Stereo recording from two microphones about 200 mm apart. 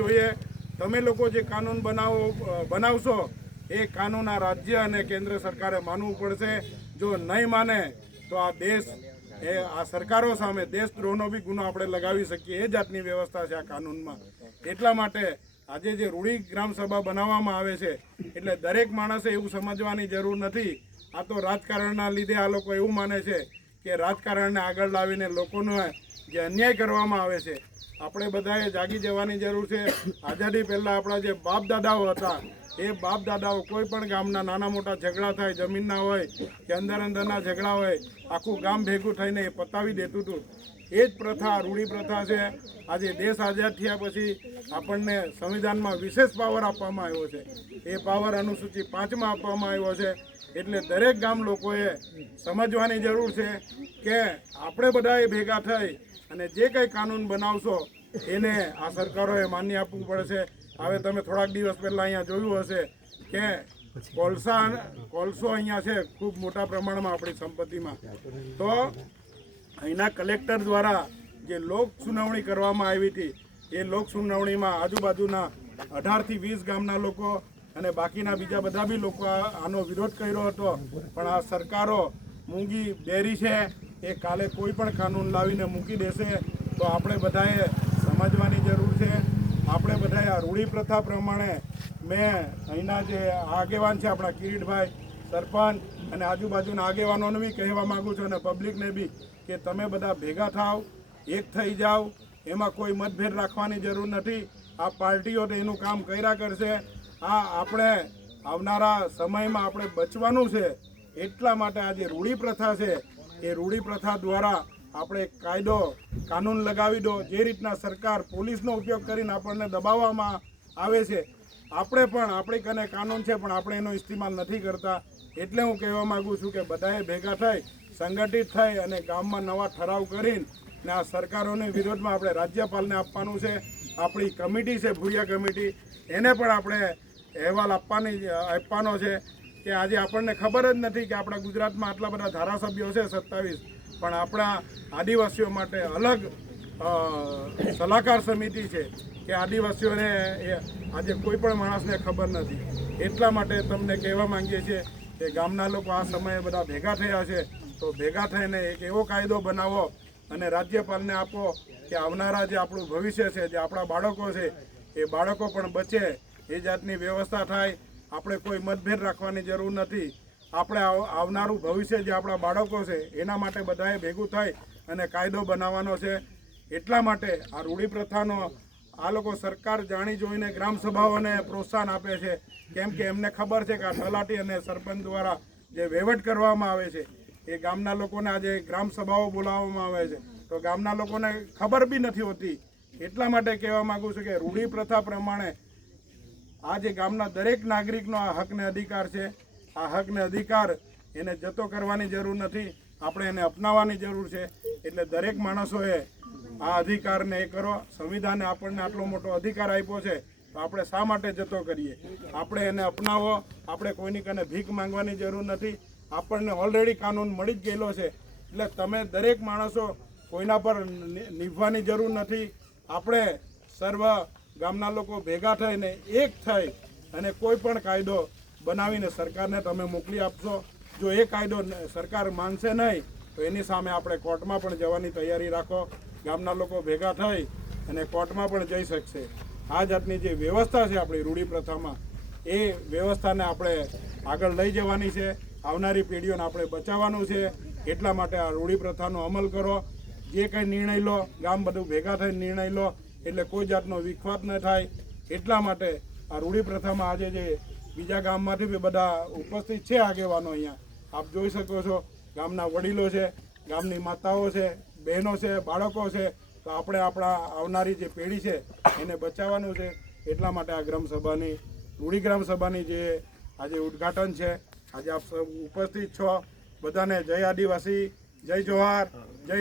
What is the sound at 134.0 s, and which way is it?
Speech, 10° right (ahead or behind).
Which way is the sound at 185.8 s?
10° right (ahead or behind).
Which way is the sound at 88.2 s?
10° right (ahead or behind).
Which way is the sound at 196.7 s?
10° right (ahead or behind).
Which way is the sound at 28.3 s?
10° right (ahead or behind).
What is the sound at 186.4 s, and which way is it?
A man's voice, 10° right (ahead or behind).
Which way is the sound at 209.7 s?
10° right (ahead or behind).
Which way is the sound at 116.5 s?
10° right (ahead or behind).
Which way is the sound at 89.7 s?
10° right (ahead or behind).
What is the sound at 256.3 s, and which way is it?
A man's voice, 15° right (ahead or behind).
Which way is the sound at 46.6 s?
10° right (ahead or behind).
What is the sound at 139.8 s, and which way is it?
Speech, 10° right (ahead or behind).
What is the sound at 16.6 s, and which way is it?
Speech, 10° right (ahead or behind).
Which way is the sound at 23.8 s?
10° right (ahead or behind).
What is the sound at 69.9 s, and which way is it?
Speech, 5° right (ahead or behind).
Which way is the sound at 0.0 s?
10° right (ahead or behind).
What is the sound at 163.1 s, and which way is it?
Speech, 10° right (ahead or behind).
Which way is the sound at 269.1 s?
15° right (ahead or behind).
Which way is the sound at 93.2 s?
10° right (ahead or behind).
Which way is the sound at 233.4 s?
10° right (ahead or behind).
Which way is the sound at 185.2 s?
10° right (ahead or behind).